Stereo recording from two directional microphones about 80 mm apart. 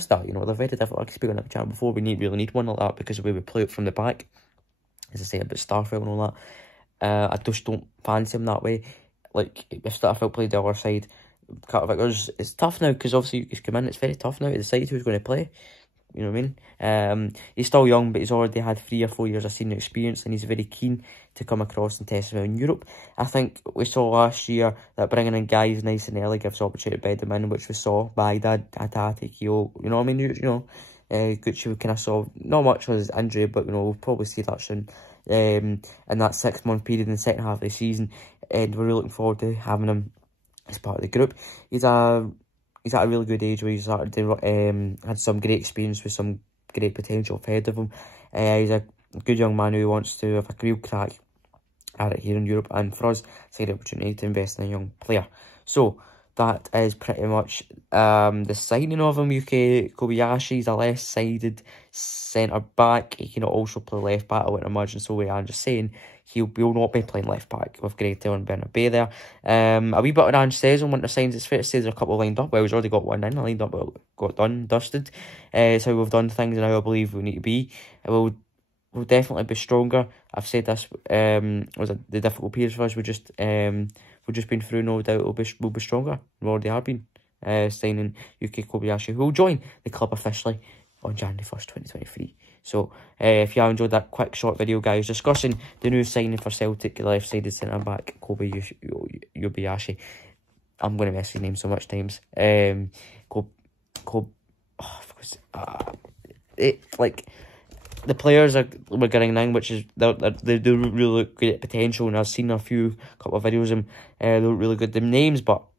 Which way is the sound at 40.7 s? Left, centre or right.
Left.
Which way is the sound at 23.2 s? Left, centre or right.
Left.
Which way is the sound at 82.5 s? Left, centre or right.
Left.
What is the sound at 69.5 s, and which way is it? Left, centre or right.
Speech, centre.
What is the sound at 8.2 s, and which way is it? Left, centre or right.
Speech, left.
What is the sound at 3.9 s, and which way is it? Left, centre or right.
Speech, centre.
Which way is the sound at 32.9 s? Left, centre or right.
Left.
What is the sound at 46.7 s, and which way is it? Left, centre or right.
Speech, left.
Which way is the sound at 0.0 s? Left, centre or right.
Left.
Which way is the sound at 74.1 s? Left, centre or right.
Centre.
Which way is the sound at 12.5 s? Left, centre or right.
Left.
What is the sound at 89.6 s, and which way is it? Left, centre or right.
Speech, left.